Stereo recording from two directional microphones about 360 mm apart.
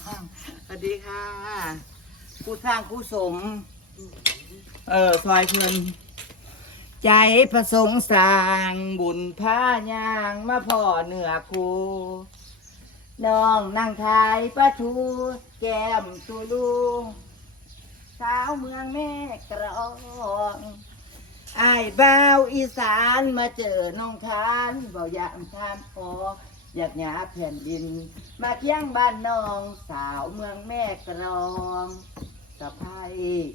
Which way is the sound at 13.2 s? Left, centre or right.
Centre.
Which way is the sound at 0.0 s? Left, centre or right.
Centre.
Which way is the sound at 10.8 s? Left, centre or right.
Centre.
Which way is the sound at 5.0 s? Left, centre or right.
Centre.